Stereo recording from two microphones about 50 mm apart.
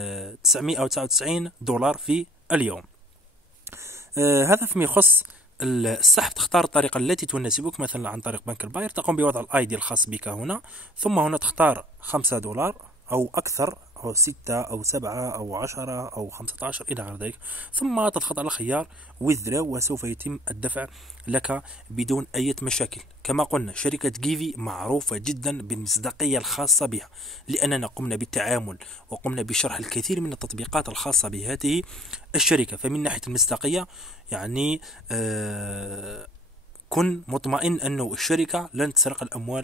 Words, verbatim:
تسعمائة وتسعة وتسعين دولار في اليوم. هذا فيما يخص السحب. تختار الطريقة التي تناسبك، مثلا عن طريق بنك الباير تقوم بوضع الاي دي الخاص بك هنا، ثم هنا تختار خمسة دولار او اكثر او ستة او سبعة او عشرة او خمسة عشر الى غير ذلك، ثم تضغط على خيار withdraw وسوف يتم الدفع لك بدون اي مشاكل. كما قلنا شركة جيفي معروفة جدا بالمصداقية الخاصة بها، لاننا قمنا بالتعامل وقمنا بشرح الكثير من التطبيقات الخاصة بهذه الشركة، فمن ناحية المصداقية يعني آه كن مطمئن انه الشركة لن تسرق الاموال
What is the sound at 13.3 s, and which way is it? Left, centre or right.
Speech, right.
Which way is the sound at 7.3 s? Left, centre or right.
Centre.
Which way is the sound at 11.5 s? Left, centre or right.
Right.